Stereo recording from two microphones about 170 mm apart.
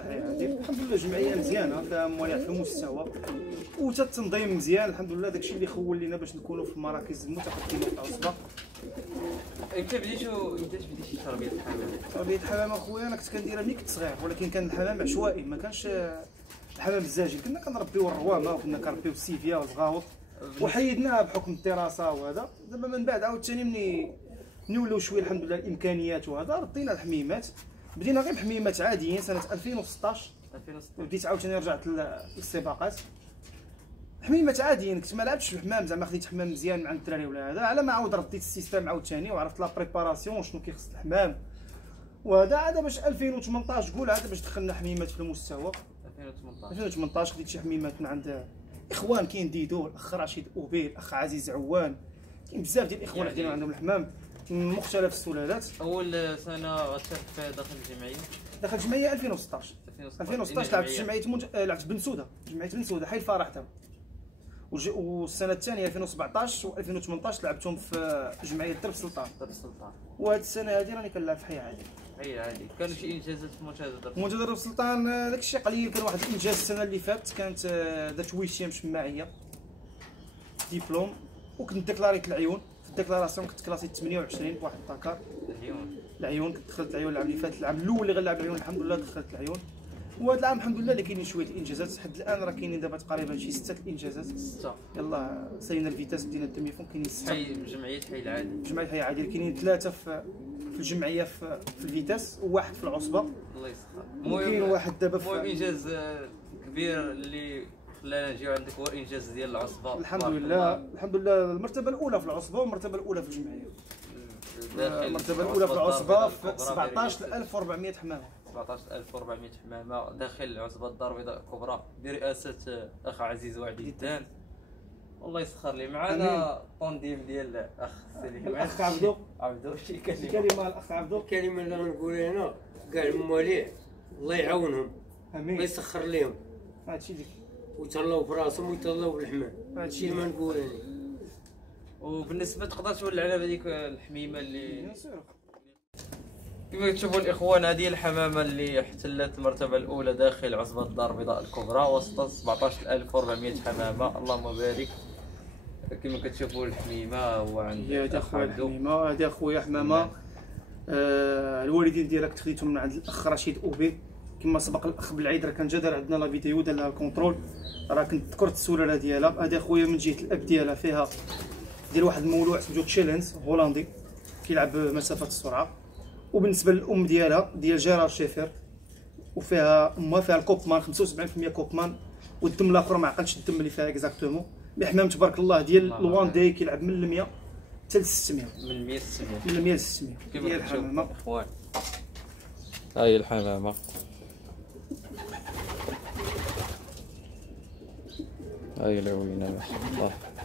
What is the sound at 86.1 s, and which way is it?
Speech, 15° right (ahead or behind).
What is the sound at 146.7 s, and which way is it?
A man's voice, 5° left (ahead or behind).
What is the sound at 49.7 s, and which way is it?
Speech, 15° right (ahead or behind).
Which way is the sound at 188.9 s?
5° left (ahead or behind).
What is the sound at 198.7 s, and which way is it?
Speech, 55° left (ahead or behind).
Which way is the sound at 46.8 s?
15° right (ahead or behind).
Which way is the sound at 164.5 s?
15° right (ahead or behind).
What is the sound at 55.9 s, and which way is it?
A man's voice, 5° left (ahead or behind).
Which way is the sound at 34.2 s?
15° right (ahead or behind).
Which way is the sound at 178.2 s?
15° right (ahead or behind).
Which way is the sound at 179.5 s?
15° right (ahead or behind).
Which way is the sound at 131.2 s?
5° right (ahead or behind).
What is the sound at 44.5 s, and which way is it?
Speech, 15° right (ahead or behind).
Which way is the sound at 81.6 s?
15° right (ahead or behind).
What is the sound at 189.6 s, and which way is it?
Speech, 15° right (ahead or behind).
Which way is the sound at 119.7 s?
10° left (ahead or behind).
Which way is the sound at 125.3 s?
10° left (ahead or behind).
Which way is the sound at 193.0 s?
30° left (ahead or behind).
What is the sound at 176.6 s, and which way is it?
Speech, 15° right (ahead or behind).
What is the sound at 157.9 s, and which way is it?
Speech, 15° right (ahead or behind).